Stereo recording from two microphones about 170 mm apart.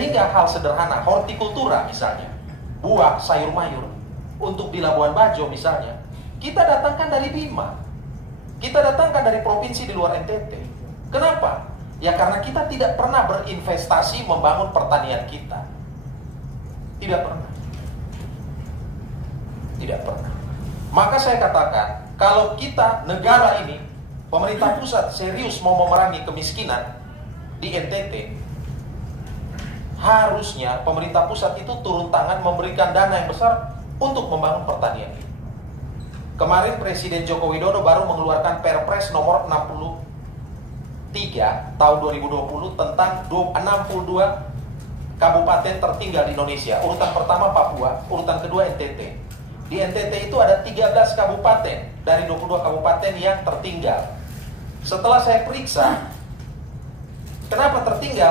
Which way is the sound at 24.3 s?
35° right (ahead or behind).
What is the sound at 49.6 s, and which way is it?
A woman's voice, 40° right (ahead or behind).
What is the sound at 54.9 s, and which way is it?
A woman's voice, 35° right (ahead or behind).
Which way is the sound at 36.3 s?
35° right (ahead or behind).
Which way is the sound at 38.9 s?
40° right (ahead or behind).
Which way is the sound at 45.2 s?
40° right (ahead or behind).